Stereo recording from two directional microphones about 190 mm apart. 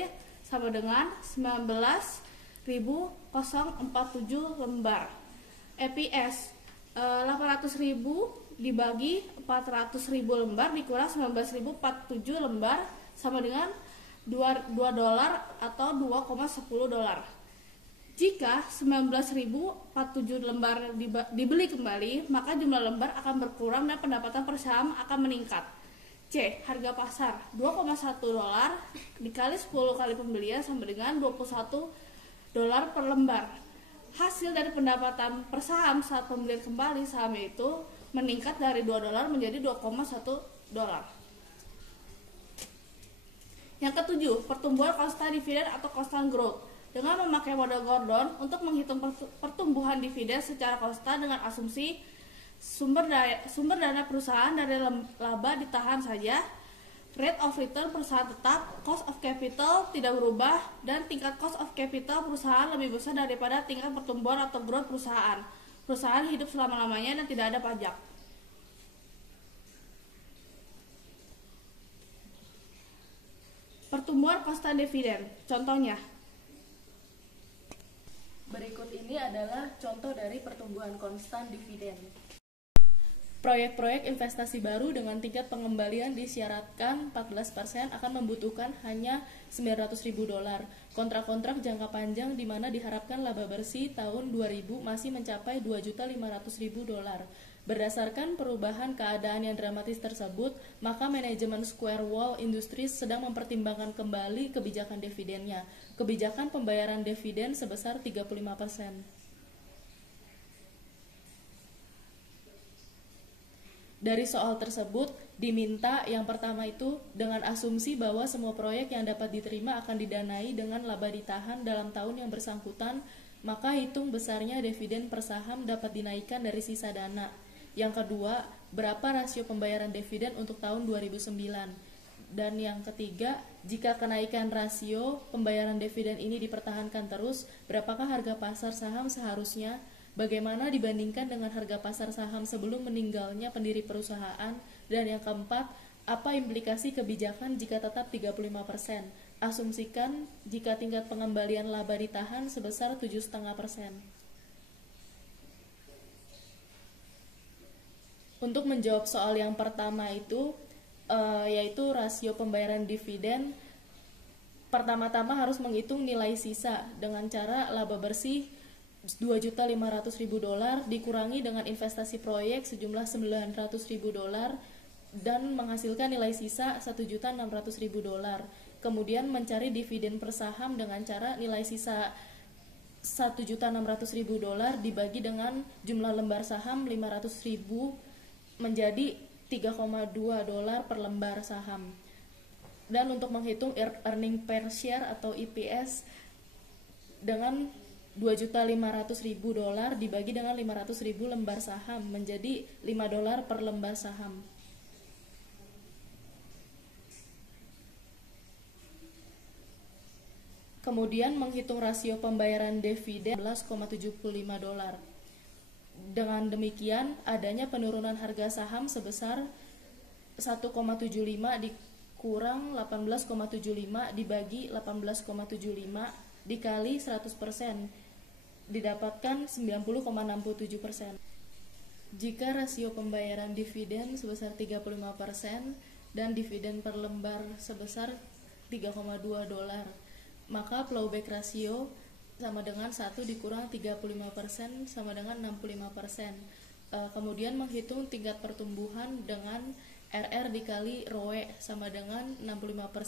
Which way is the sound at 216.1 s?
40° left (ahead or behind).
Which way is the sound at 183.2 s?
40° left (ahead or behind).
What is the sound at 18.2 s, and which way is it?
A woman's voice, 45° left (ahead or behind).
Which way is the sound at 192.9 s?
40° left (ahead or behind).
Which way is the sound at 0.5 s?
45° left (ahead or behind).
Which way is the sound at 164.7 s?
40° left (ahead or behind).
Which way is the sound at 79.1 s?
5° right (ahead or behind).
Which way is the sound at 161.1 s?
40° left (ahead or behind).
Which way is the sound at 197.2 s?
40° left (ahead or behind).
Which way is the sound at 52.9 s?
40° left (ahead or behind).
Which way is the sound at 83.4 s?
40° left (ahead or behind).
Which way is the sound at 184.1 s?
40° left (ahead or behind).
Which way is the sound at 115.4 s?
40° left (ahead or behind).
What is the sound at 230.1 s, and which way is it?
A woman's voice, 40° left (ahead or behind).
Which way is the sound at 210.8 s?
40° left (ahead or behind).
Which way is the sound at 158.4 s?
40° left (ahead or behind).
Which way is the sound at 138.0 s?
40° left (ahead or behind).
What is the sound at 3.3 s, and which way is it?
A woman's voice, 40° left (ahead or behind).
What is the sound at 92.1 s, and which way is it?
A woman's voice, 40° left (ahead or behind).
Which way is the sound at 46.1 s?
40° left (ahead or behind).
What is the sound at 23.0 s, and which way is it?
A woman's voice, 40° left (ahead or behind).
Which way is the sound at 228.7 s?
40° left (ahead or behind).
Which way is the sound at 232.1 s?
40° left (ahead or behind).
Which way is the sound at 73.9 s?
40° left (ahead or behind).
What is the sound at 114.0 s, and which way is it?
A woman's voice, 40° left (ahead or behind).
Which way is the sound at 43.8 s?
40° left (ahead or behind).